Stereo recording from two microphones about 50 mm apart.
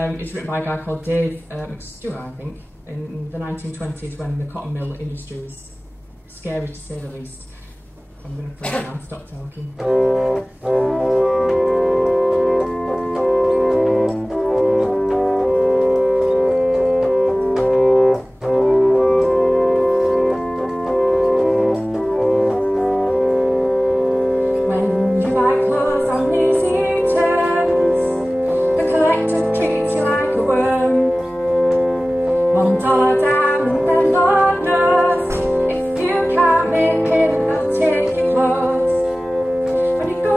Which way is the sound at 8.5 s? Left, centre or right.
Left.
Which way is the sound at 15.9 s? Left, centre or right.
Centre.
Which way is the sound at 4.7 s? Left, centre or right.
Right.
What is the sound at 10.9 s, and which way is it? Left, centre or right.
Organ, centre.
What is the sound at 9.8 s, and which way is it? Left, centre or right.
Music, centre.